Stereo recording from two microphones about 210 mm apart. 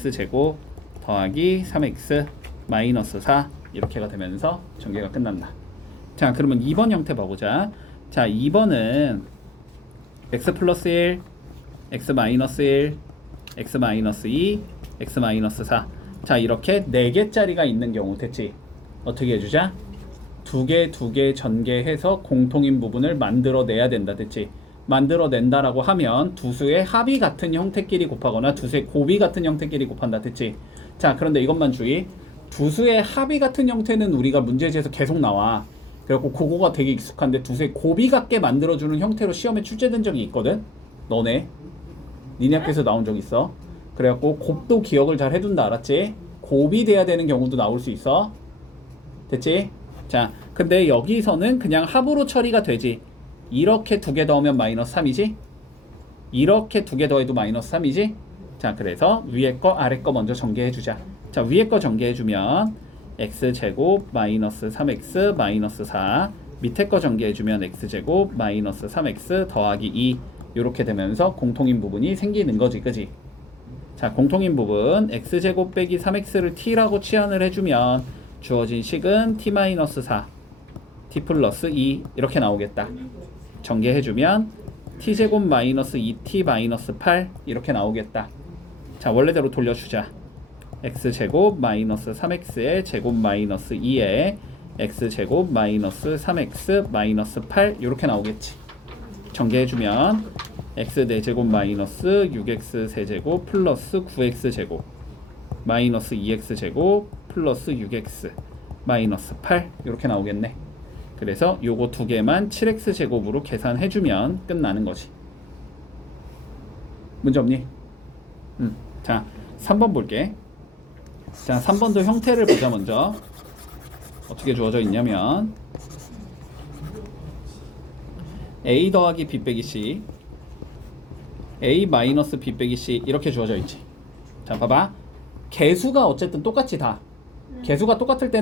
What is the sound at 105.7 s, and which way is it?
Speech, 30° left (ahead or behind).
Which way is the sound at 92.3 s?
30° left (ahead or behind).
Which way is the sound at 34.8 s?
65° left (ahead or behind).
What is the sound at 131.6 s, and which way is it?
Speech, 35° left (ahead or behind).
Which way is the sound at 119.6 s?
35° left (ahead or behind).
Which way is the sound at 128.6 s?
35° left (ahead or behind).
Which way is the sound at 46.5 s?
20° left (ahead or behind).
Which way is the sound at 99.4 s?
30° left (ahead or behind).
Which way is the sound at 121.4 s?
30° left (ahead or behind).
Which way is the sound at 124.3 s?
30° left (ahead or behind).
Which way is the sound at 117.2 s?
25° left (ahead or behind).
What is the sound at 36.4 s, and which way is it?
Speech, 60° left (ahead or behind).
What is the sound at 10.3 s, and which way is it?
Speech, 35° left (ahead or behind).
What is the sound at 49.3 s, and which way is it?
Speech, 20° left (ahead or behind).